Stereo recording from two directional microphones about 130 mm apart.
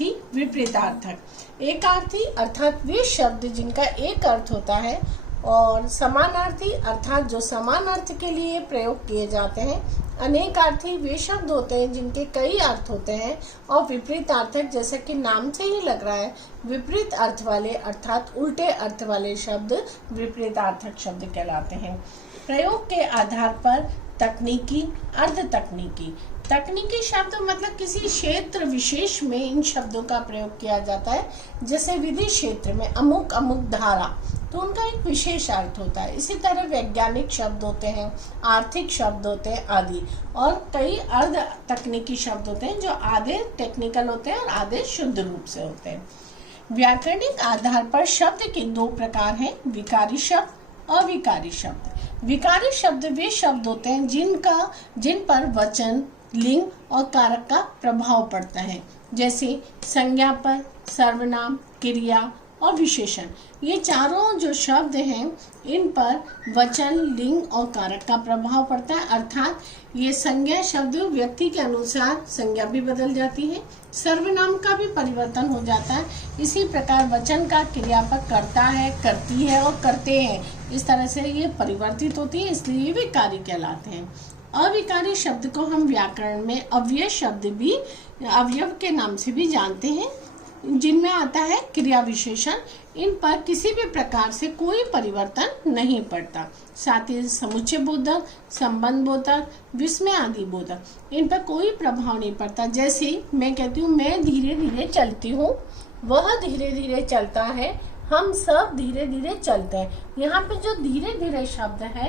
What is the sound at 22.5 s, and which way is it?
Speech, 90° right.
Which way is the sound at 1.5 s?
45° right (ahead or behind).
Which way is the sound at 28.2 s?
85° right.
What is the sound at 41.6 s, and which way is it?
A woman's voice, 60° right (ahead or behind).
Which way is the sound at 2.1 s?
25° right (ahead or behind).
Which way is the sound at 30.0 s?
45° right (ahead or behind).